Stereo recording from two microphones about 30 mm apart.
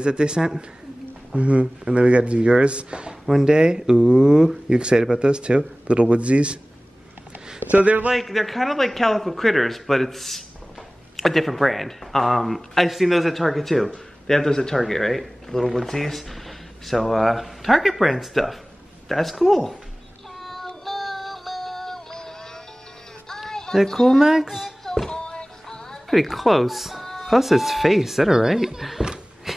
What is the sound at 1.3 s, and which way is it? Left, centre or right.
Speech, right.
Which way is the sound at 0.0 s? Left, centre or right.
Right.